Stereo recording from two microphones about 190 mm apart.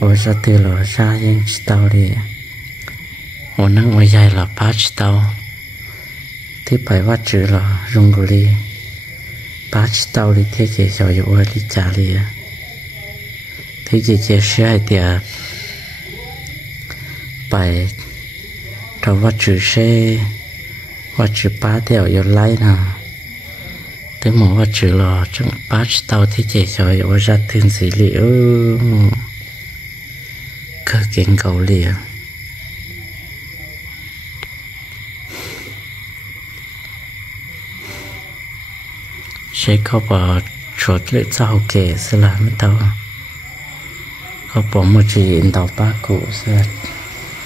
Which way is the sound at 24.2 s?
5° right (ahead or behind).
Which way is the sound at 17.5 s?
15° right (ahead or behind).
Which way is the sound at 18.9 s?
15° right (ahead or behind).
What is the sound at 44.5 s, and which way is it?
Speech, 10° right (ahead or behind).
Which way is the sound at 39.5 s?
5° right (ahead or behind).